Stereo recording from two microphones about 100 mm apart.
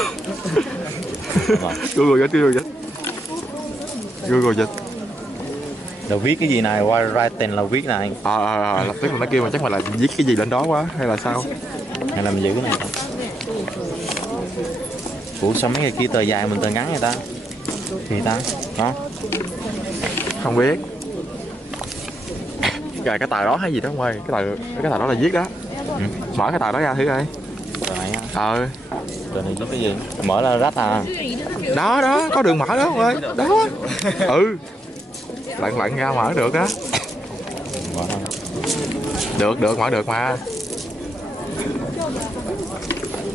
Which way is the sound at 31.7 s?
Centre (ahead or behind).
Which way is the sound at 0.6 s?
5° left (ahead or behind).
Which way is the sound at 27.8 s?
5° right (ahead or behind).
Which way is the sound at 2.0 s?
10° left (ahead or behind).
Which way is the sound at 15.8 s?
35° left (ahead or behind).